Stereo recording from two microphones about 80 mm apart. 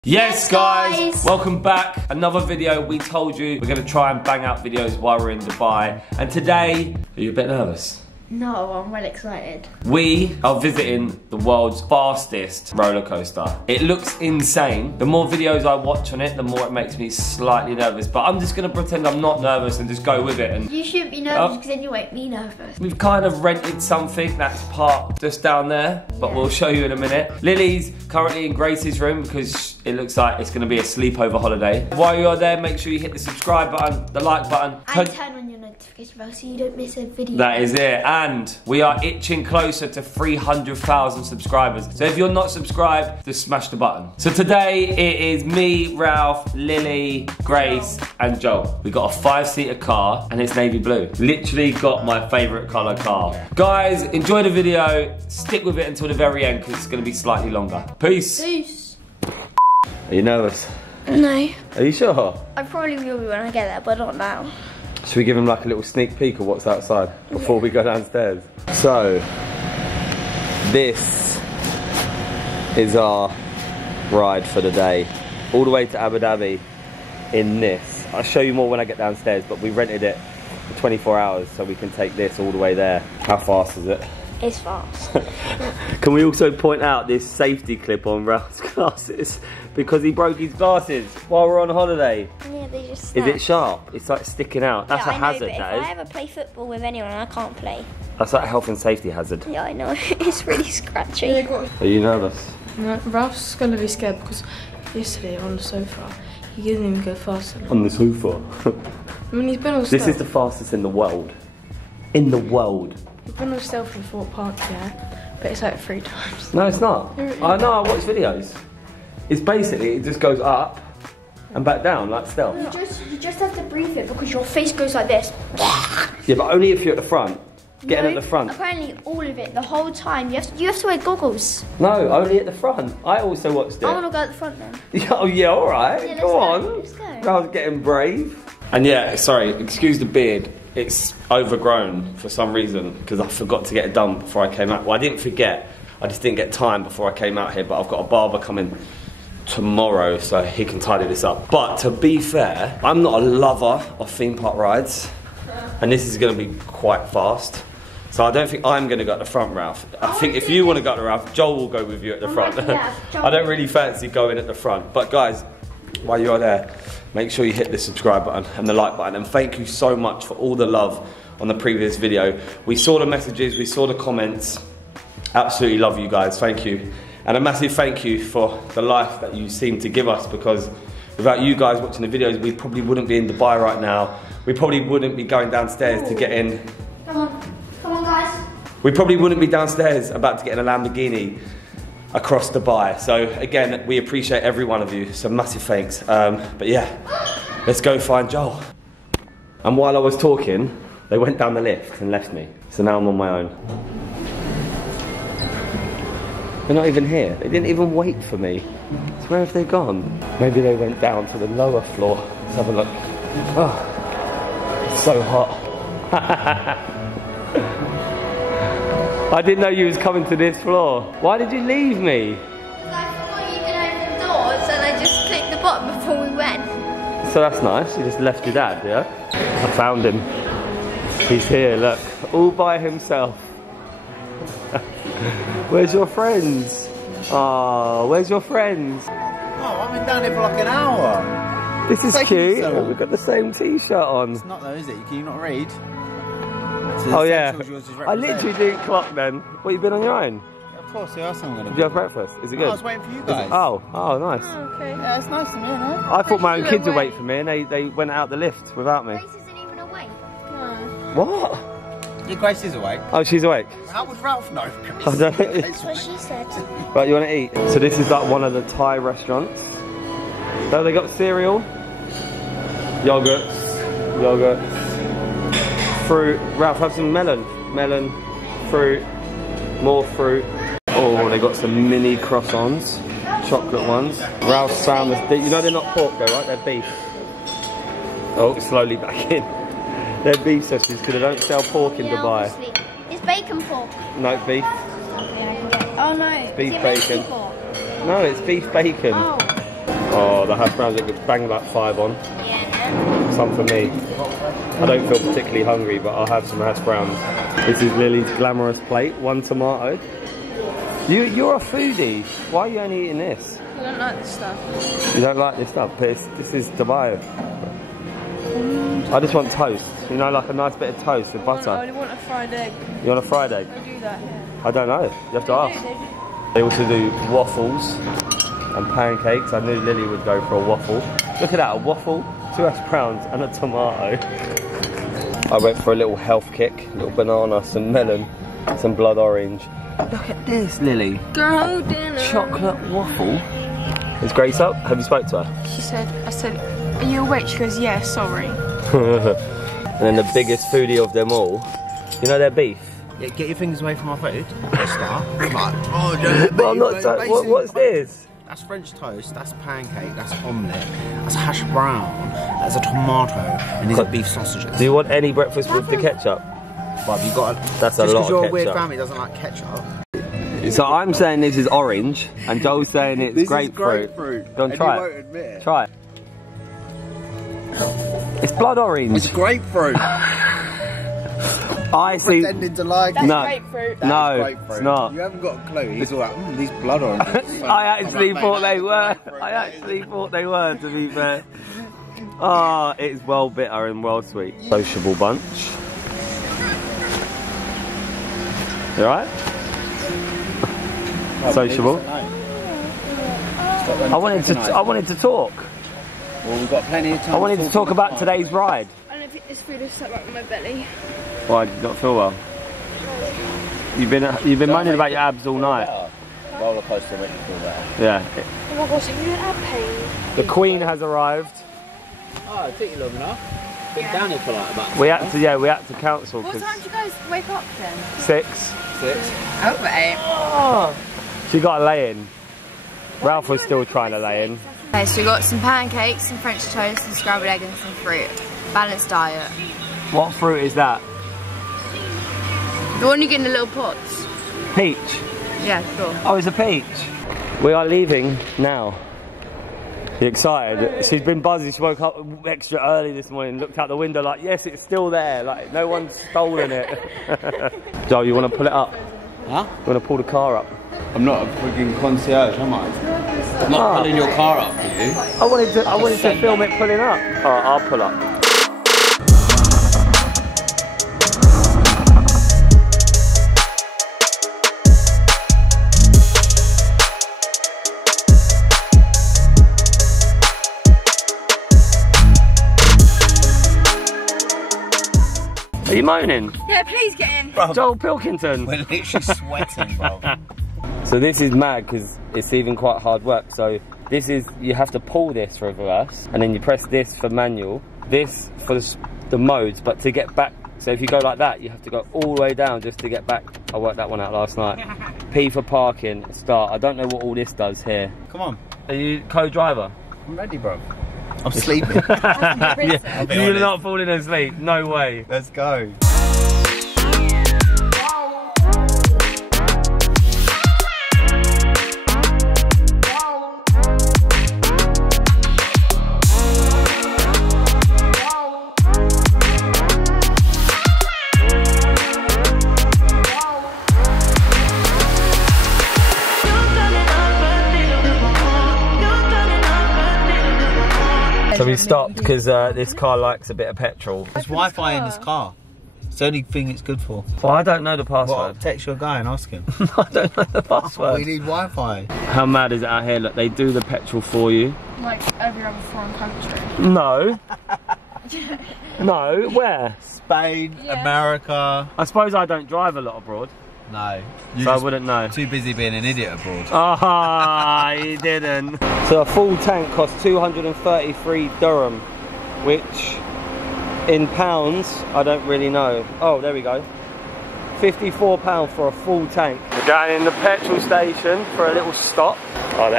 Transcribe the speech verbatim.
Yes, guys. guys, welcome back. Another video. We told you we're gonna try and bang out videos while we're in Dubai. And today, are you a bit nervous? No, I'm well excited. We are visiting the world's fastest roller coaster. It looks insane. The more videos I watch on it, the more it makes me slightly nervous. But I'm just gonna pretend I'm not nervous and just go with it. And you shouldn't be nervous because uh, then you make me nervous. We've kind of rented something that's parked just down there, but yeah. We'll show you in a minute. Lily's currently in Grace's room because it looks like it's gonna be a sleepover holiday. While you're there, make sure you hit the subscribe button, the like button. And turn on your notification bell so you don't miss a video. That is it. And we are itching closer to three hundred thousand subscribers. So if you're not subscribed, just smash the button. So today it is me, Ralph, Lily, Grace, Joel. and Joel. We got a five-seater car and it's navy blue. Literally got my favorite color car. Guys, enjoy the video. Stick with it until the very end because it's gonna be slightly longer. Peace. Peace. Are you nervous? No. Are you sure? I probably will be when I get there, but not now. Should we give him like a little sneak peek of what's outside before yeah. we go downstairs? So, this is our ride for the day. All the way to Abu Dhabi in this. I'll show you more when I get downstairs, but we rented it for twenty-four hours so we can take this all the way there. How fast is it? It's fast. Can we also point out this safety clip on Ralph's glasses? Because he broke his glasses while we're on holiday. Yeah, they just snapped. Is it sharp? It's like sticking out. That's yeah, a hazard, know, but that if is. I ever play football with anyone, I can't play. That's like a health and safety hazard. Yeah, I know. It's really scratchy. Are you nervous? No, Ralph's gonna be scared because yesterday on the sofa, he didn't even go fast enough. On the sofa? I mean, he's been on This stuff. is the fastest in the world. In the world. We've been on stealth in Fort Park, yeah, but it's like three times. No, it's not. I know, I watch videos. It's basically, it just goes up and back down like stealth. You just, you just have to breathe it because your face goes like this. Yeah, but only if you're at the front. Getting no, at the front. Apparently all of it, the whole time. You have to, you have to wear goggles. No, only at the front. I also watched it. I want to go at the front then. Oh yeah, alright, yeah, go on. Go. Let's go. I was getting brave. And yeah, sorry, excuse the beard. It's overgrown for some reason because I forgot to get it done before I came out. Well, I didn't forget. I just didn't get time before I came out here, but I've got a barber coming tomorrow so he can tidy this up. But to be fair, I'm not a lover of theme park rides and this is going to be quite fast. So I don't think I'm going to go at the front, Ralph. I think if you want to go at the Ralph, Joel will go with you at the front. I don't really fancy going at the front. But guys, while you're there, make sure you hit the subscribe button and the like button. And thank you so much for all the love on the previous video. We saw the messages, we saw the comments. Absolutely love you guys, thank you. And a massive thank you for the life that you seem to give us, because without you guys watching the videos, we probably wouldn't be in Dubai right now. We probably wouldn't be going downstairs Ooh. to get in. Come on, come on guys. We probably wouldn't be downstairs about to get in a Lamborghini across Dubai. So again, we appreciate every one of you, so massive thanks. Um, but yeah, let's go find Joel. And while I was talking, they went down the lift and left me. So now I'm on my own. They're not even here. They didn't even wait for me. So where have they gone? Maybe they went down to the lower floor. Let's have a look. Oh, it's so hot. I didn't know you was coming to this floor. Why did you leave me? I thought you could open doors and I just clicked the button before we went. So that's nice. You just left your dad, yeah? I found him. He's here, look. All by himself. Where's your friends? Oh, where's your friends? Oh, I've been down here for like an hour. This is Thank cute. So We've got the same t-shirt on. It's not though, is it? Can you not read? So oh yeah. I literally didn't clock then. What, you been on your own? Yeah, of course, yeah, that's what I'm going to do. Did you have breakfast? Is it good? Oh, I was waiting for you guys. Oh, oh, nice. Oh, okay. Yeah, it's nice to me, isn't it? I thought my own kids would wait for me and they, they went out the lift without me. Grace isn't even awake. No. What? Yeah, Grace is awake. Oh, she's awake? How would Ralph know? I don't know. That's what she said. Right, you want to eat? So this is like one of the Thai restaurants. So they got cereal, yogurts, yogurts, fruit. Ralph, have some melon. Melon, fruit, more fruit. Oh, they got some mini croissants, chocolate ones. Ralph's found this. You know they're not pork though, right? They're beef. Oh, slowly back in. They're beef sausages because they don't sell pork in yeah, Dubai. Obviously. It's bacon pork. No, beef. Yeah, oh no, it's beef it bacon. Pork? No, it's beef bacon. Oh, oh the hash browns look bang about five on. Yeah, no. Some for me. I don't feel particularly hungry, but I'll have some hash browns. This is Lily's glamorous plate. One tomato. You, you're a foodie. Why are you only eating this? I don't like this stuff. You don't like this stuff, but it's, this is Dubai. Mm, I just want toast. You know, like a nice bit of toast with butter. I want a fried egg. You want a fried egg? They do that, yeah. I don't know. You have to ask. They, do. They also do waffles and pancakes. I knew Lily would go for a waffle. Look at that, a waffle, two hash browns and a tomato. I went for a little health kick. A little banana, some melon, some blood orange. Look at this, Lily. Go dinner. Chocolate waffle. Is Grace up? Have you spoke to her? She said, I said, are you awake? She goes, yeah, sorry. And then the biggest foodie of them all, you know their beef? Yeah, get your fingers away from my food. Start. Like, oh, no, but I'm not so, what, what's this? That's French toast, that's pancake, that's omelette, that's hash brown, that's a tomato, and these are beef sausages. Do you want any breakfast with the ketchup? Well, you got a, that's a lot of ketchup. Just because you're a weird family doesn't like ketchup. So I'm saying this is orange, and Joel's saying it's this grapefruit. Is grapefruit. Don't try it. Admit it. Try it. It's blood orange. It's grapefruit. I see. Pretending to like That's no, grapefruit. That no, grapefruit. It's not. You haven't got a clue. He's all like, mm, these blood oranges. I actually like, thought they were. I actually thought they were, to be fair. Ah, oh, it's well bitter and well sweet. Sociable bunch. You alright? Sociable. I wanted to. I wanted to talk. Well, we've got plenty of time. I wanted to talk about today's ride. I don't think this food is stuck right in my belly. Why, did you not feel well? You've been you've been moaning about your abs all night. Roller coaster makes you feel better. Yeah. Oh my gosh, have you had ab pain? The Queen has arrived. Oh, it took you long enough. Been down here for like about. We had to, yeah, we had to cancel. What time did you guys wake up then? Six. Six. Oh, but eight. Oh. She got a lay in. Ralph was still trying to lay in. Okay, so we got some pancakes, some French toast, some scrambled egg and some fruit. Balanced diet. What fruit is that? The one you get in the little pots. Peach? Yeah, sure. Oh, it's a peach. We are leaving now. You excited? She's been buzzing. She woke up extra early this morning, looked out the window like, yes, it's still there. Like, no one's stolen it. Joe, you want to pull it up? Huh? You want to pull the car up? I'm not a freaking concierge, am I? I'm not oh. pulling your car up for you. I wanted to, I wanted to film it pulling up. Alright, I'll pull up. Are you moaning? Yeah, please get in. Bro, Joel Pilkington. We're literally sweating, bro. So this is mad because it's even quite hard work. So this is, you have to pull this for reverse and then you press this for manual, this for the, the modes, but to get back, so if you go like that, you have to go all the way down just to get back. I worked that one out last night. P for parking, start. I don't know what all this does here. Come on. Are you co-driver? I'm ready, bro. I'm sleeping. Yeah, you're not falling asleep, no way. Let's go. So we stopped because uh, this car likes a bit of petrol. There's Wi-Fi in this car. It's the only thing it's good for. Well, I don't know the password. Well, text your guy and ask him. I don't know the password. Oh, we need Wi-Fi. How mad is it out here? Look, they do the petrol for you. Like every other foreign country. No. No, where? Spain, yeah. America. I suppose I don't drive a lot abroad. No. So I wouldn't know. Too busy being an idiot abroad. Ah, oh, you didn't. So a full tank costs two hundred and thirty-three dirham, which in pounds, I don't really know. Oh, there we go. fifty-four pounds for a full tank. We're going in the petrol station for a little stop. Oh,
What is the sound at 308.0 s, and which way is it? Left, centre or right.
Speech, left.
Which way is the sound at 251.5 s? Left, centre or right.
Left.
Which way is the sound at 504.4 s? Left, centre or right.
Left.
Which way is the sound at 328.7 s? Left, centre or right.
Left.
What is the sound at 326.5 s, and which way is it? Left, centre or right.
Speech, left.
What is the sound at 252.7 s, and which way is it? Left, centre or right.
Speech, centre.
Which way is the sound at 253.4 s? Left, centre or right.
Left.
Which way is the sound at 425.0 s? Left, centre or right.
Left.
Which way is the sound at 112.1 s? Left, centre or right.
Left.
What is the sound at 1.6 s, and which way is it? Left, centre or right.
Speech, centre.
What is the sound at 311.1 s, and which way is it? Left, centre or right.
Speech, left.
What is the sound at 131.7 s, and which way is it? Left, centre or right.
A man's voice, left.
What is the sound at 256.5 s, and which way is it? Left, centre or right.
A man's voice, centre.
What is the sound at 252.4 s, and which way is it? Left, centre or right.
Speech, left.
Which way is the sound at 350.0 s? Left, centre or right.
Left.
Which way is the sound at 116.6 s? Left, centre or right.
Left.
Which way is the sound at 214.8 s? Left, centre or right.
Left.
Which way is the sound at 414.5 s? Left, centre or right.
Left.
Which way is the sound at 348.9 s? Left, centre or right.
Centre.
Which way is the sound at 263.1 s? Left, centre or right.
Centre.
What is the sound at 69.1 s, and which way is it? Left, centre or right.
Air conditioning, centre.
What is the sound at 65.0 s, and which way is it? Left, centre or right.
A man's voice, left.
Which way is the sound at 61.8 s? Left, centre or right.
Centre.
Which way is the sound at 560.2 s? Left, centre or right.
Left.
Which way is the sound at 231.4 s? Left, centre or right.
Left.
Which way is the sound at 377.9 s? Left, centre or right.
Left.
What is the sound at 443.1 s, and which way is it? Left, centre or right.
A man's voice, left.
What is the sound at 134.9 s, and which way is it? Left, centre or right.
A man's voice, left.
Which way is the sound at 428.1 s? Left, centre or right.
Centre.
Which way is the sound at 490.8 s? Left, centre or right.
Left.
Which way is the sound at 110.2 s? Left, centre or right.
Centre.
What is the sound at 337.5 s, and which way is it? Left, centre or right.
Speech, centre.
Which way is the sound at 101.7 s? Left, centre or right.
Left.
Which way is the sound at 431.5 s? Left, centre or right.
Left.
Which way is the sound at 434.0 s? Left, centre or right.
Left.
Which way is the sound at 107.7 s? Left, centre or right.
Centre.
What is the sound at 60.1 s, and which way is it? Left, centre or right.
A man's voice, left.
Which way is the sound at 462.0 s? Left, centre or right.
Centre.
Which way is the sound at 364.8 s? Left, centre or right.
Left.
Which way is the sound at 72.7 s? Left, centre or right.
Left.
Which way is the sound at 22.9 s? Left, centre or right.
Centre.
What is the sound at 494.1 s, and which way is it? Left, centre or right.
Speech, left.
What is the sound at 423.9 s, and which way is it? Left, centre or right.
Speech, right.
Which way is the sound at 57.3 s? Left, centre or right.
Centre.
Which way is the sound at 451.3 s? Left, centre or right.
Left.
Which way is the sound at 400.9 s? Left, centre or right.
Left.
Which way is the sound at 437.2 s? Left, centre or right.
Left.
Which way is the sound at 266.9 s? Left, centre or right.
Left.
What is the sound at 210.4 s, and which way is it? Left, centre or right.
A man's voice, left.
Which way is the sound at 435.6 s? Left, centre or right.
Left.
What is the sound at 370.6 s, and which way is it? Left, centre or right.
Speech, left.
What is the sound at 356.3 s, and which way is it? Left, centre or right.
Speech, left.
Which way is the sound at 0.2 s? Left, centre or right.
Centre.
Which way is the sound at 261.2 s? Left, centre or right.
Left.